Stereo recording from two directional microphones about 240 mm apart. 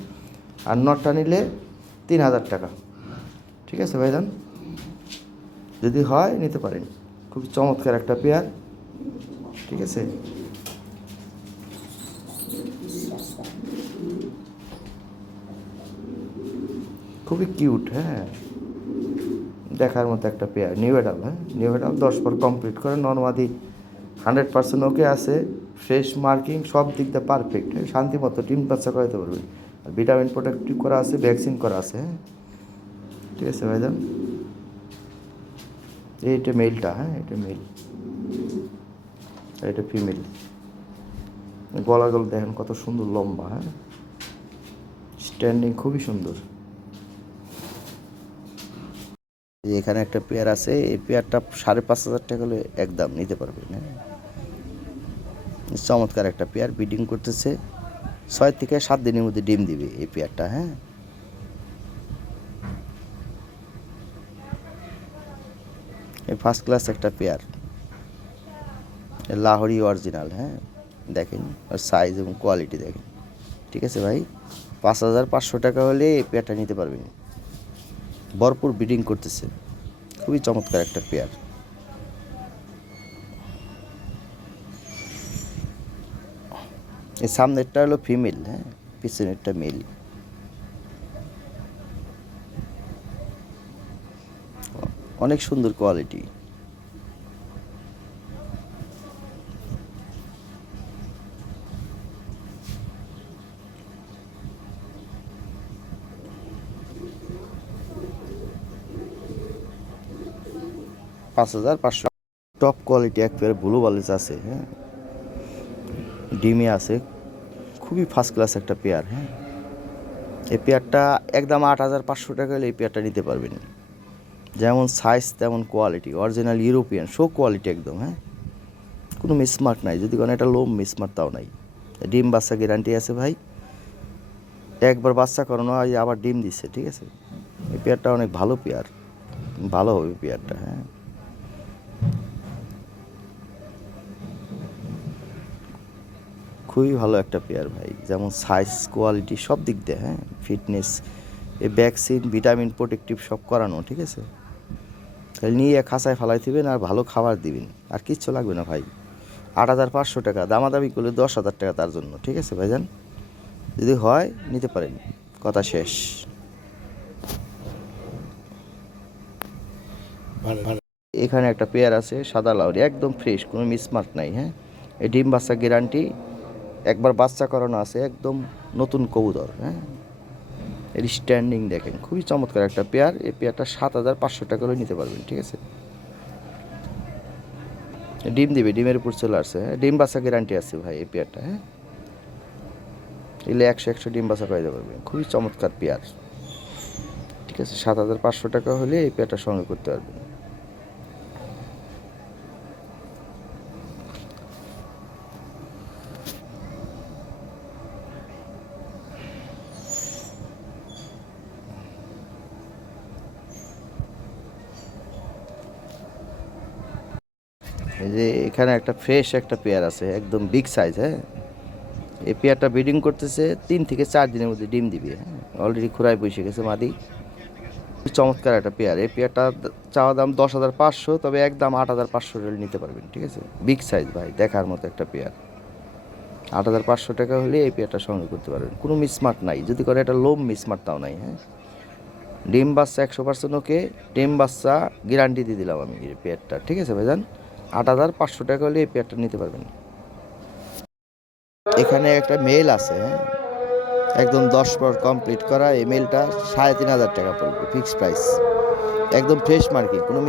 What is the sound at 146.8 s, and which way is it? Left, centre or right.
Speech, centre.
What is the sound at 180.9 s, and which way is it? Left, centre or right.
Speech, centre.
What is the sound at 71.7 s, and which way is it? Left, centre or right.
Speech, centre.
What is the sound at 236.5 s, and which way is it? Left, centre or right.
Speech, centre.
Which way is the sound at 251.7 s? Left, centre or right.
Left.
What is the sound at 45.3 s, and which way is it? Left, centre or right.
Speech, centre.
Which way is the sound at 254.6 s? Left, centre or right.
Left.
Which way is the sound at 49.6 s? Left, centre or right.
Centre.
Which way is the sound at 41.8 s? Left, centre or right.
Centre.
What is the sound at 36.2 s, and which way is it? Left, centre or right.
Speech, centre.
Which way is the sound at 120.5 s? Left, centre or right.
Centre.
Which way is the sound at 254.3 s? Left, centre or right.
Centre.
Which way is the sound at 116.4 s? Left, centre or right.
Centre.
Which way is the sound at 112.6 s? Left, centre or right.
Centre.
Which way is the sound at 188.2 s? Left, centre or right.
Centre.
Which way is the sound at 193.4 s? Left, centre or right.
Centre.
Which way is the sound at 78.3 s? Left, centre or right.
Centre.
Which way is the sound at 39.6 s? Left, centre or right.
Centre.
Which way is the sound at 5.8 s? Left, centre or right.
Centre.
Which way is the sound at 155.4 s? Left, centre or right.
Centre.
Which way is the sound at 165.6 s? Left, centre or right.
Centre.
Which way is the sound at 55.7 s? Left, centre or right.
Centre.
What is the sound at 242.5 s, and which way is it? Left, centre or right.
Speech, centre.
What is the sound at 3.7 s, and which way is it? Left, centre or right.
Speech, centre.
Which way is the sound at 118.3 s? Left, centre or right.
Centre.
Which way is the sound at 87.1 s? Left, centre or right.
Centre.